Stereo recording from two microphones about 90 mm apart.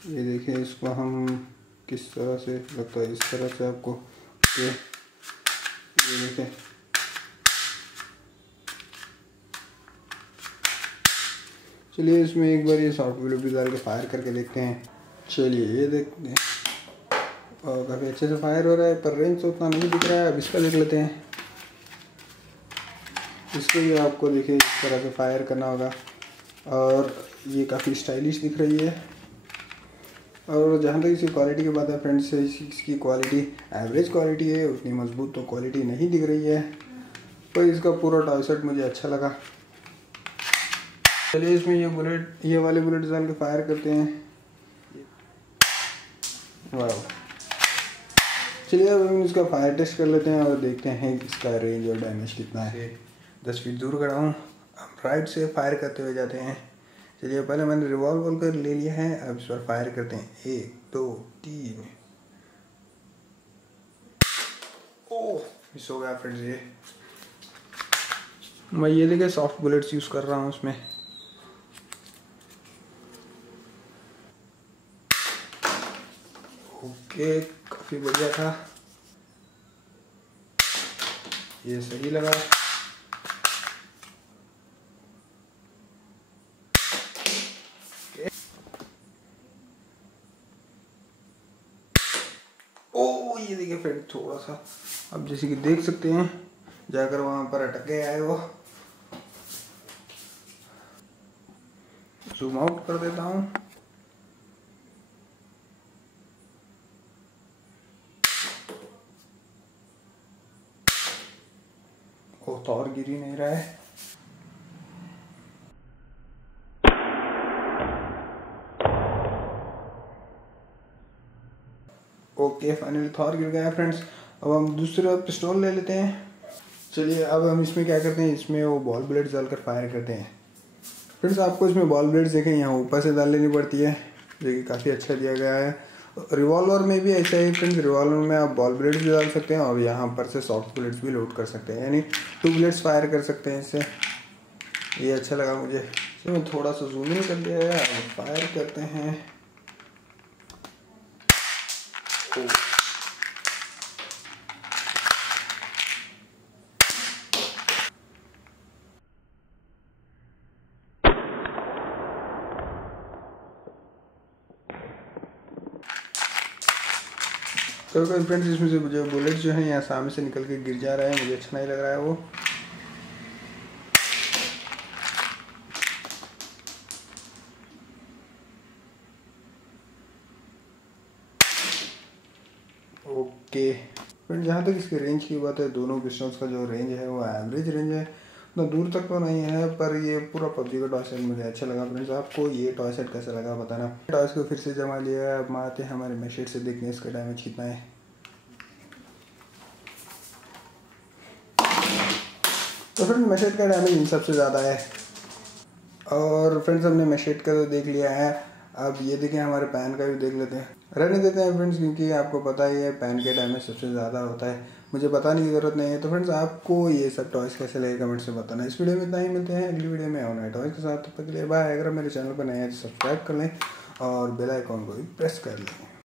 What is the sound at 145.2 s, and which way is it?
Speech, 35° left (ahead or behind).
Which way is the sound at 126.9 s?
50° left (ahead or behind).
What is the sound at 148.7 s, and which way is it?
Speech, 5° left (ahead or behind).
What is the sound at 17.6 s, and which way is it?
Speech, 45° left (ahead or behind).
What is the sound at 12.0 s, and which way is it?
Speech, 55° left (ahead or behind).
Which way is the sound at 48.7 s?
50° left (ahead or behind).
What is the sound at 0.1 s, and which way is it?
Speech, 50° left (ahead or behind).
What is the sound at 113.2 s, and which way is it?
Speech, 20° left (ahead or behind).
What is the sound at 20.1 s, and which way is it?
Speech, 50° left (ahead or behind).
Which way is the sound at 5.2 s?
Centre (ahead or behind).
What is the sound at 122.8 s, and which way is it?
Speech, 15° left (ahead or behind).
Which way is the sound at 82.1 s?
30° left (ahead or behind).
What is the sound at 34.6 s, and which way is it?
Speech, 40° left (ahead or behind).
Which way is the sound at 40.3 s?
5° left (ahead or behind).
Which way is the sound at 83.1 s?
30° left (ahead or behind).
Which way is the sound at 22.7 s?
5° left (ahead or behind).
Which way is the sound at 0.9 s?
40° left (ahead or behind).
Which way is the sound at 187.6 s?
30° left (ahead or behind).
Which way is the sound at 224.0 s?
35° left (ahead or behind).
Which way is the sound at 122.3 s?
15° left (ahead or behind).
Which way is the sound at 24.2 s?
45° left (ahead or behind).